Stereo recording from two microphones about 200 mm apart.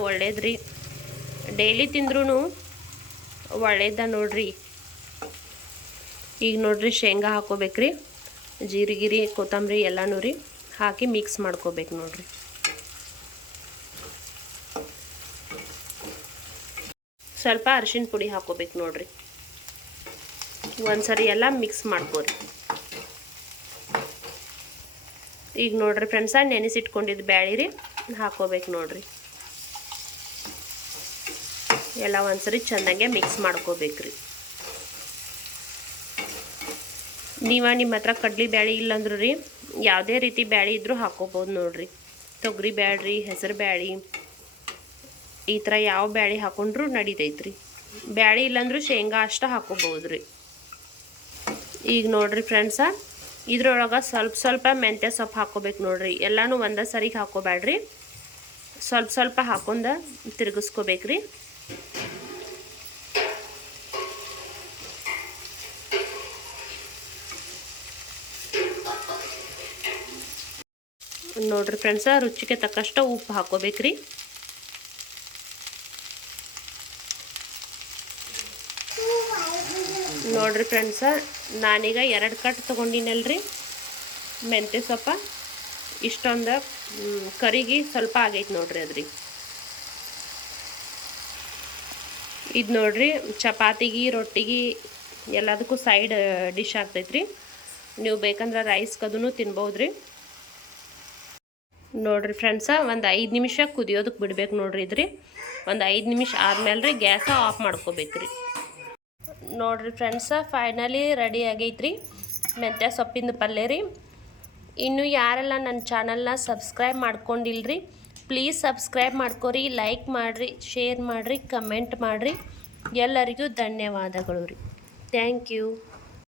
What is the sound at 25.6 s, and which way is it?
Speech, 10° right (ahead or behind).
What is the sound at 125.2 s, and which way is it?
A woman's voice, 35° left (ahead or behind).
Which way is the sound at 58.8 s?
15° right (ahead or behind).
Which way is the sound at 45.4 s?
10° right (ahead or behind).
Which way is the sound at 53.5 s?
10° right (ahead or behind).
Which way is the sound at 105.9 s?
25° left (ahead or behind).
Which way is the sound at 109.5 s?
5° right (ahead or behind).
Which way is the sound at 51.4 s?
15° right (ahead or behind).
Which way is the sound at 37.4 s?
10° right (ahead or behind).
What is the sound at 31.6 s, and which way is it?
Speech, 10° right (ahead or behind).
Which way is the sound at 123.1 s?
30° left (ahead or behind).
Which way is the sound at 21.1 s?
10° right (ahead or behind).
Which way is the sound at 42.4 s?
10° right (ahead or behind).